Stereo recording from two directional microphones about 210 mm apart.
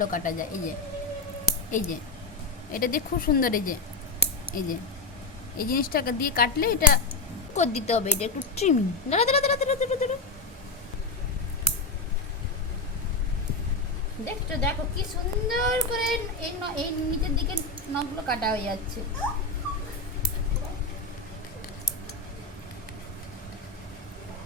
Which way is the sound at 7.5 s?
35° left (ahead or behind).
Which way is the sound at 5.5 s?
45° left (ahead or behind).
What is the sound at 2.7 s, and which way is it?
Speech, 40° left (ahead or behind).